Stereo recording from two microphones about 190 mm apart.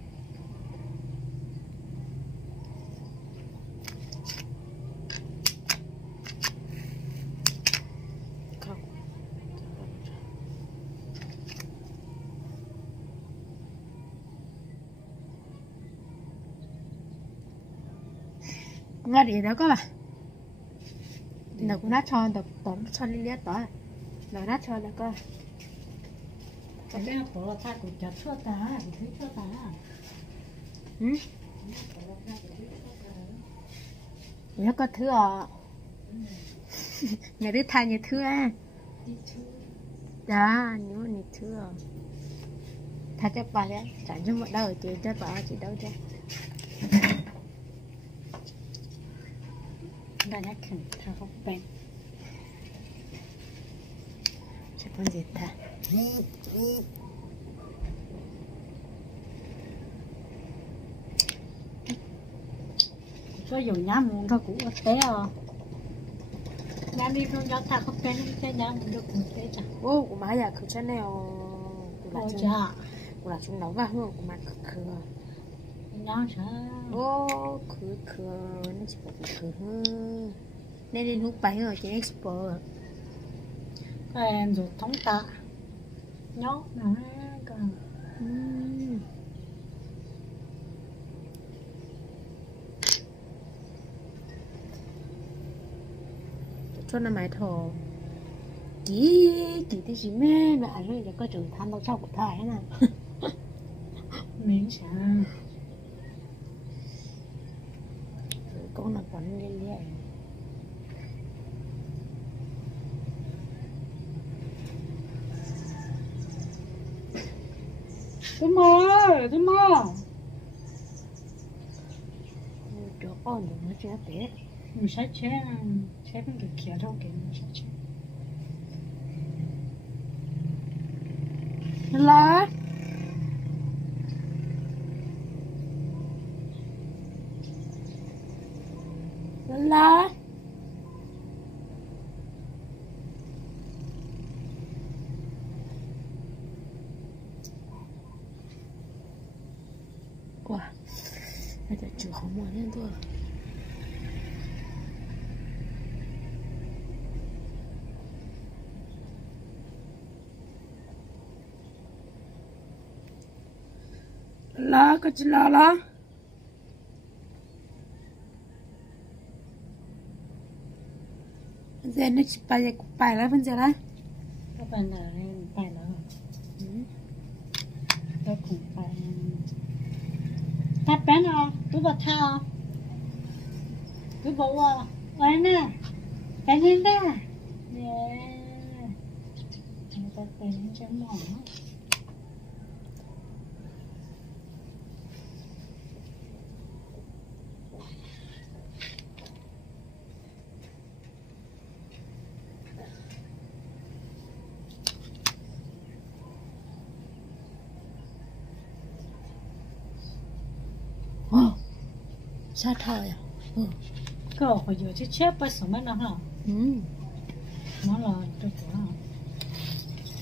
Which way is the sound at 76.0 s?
20° left (ahead or behind).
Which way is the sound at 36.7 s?
10° left (ahead or behind).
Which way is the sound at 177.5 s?
Centre (ahead or behind).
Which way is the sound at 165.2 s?
15° right (ahead or behind).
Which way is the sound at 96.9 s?
15° right (ahead or behind).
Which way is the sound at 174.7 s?
30° left (ahead or behind).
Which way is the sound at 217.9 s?
25° left (ahead or behind).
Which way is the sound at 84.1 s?
20° left (ahead or behind).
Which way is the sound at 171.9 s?
5° right (ahead or behind).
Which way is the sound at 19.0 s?
5° left (ahead or behind).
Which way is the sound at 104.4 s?
25° left (ahead or behind).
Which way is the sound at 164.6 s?
15° right (ahead or behind).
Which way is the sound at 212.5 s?
Centre (ahead or behind).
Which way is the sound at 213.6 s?
20° right (ahead or behind).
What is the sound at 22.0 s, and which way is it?
A woman's voice, 15° left (ahead or behind).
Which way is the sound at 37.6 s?
5° left (ahead or behind).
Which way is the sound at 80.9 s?
20° right (ahead or behind).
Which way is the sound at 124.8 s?
30° left (ahead or behind).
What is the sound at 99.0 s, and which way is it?
Speech, 25° right (ahead or behind).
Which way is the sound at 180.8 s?
30° left (ahead or behind).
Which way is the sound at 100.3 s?
10° right (ahead or behind).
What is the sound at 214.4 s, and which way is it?
A woman's voice, 25° left (ahead or behind).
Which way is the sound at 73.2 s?
15° right (ahead or behind).